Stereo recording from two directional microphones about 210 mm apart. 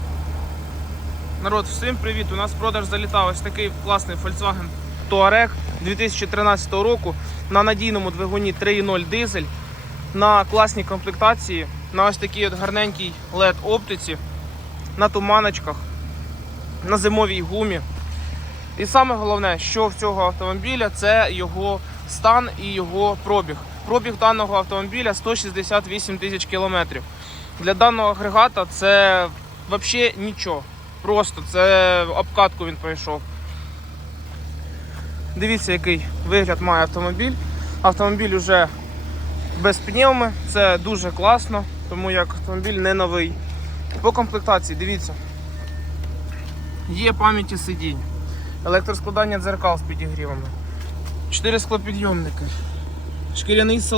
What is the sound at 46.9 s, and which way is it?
Speech, centre (ahead or behind).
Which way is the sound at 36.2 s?
10° right (ahead or behind).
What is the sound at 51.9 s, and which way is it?
Speech, 10° left (ahead or behind).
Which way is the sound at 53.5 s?
65° left (ahead or behind).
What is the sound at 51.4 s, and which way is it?
Speech, 5° right (ahead or behind).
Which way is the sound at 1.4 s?
5° right (ahead or behind).